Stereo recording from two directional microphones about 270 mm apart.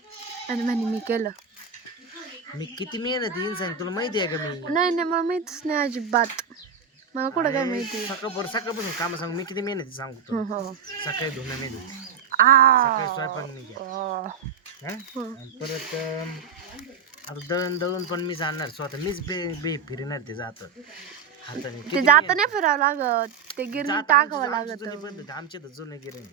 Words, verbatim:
आणि म्हणे मी केलं. मी किती मेहनती इंसान तुला माहिती आहे का? मी नाही नाही मला माहितीच नाही अजिबात. मला कुठं काय माहिती. सकाळ सकाळपासून काम सांगू मी किती मेहनती सांगतो. सकाळी धुणं नाही धुत, सकाळी स्वयंपाक नाही केला, परत आता दळण दळून पण मीच आणणार स्वतः, मीच बे बे फिरणार ते जात हाताने. ते जात नाही फिरावं लागत, ते गिरणी टाकावं लागत. आमच्या तर जुनं गिरणी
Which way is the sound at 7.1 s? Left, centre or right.
Right.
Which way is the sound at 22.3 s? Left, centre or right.
Right.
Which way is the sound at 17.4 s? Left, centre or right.
Centre.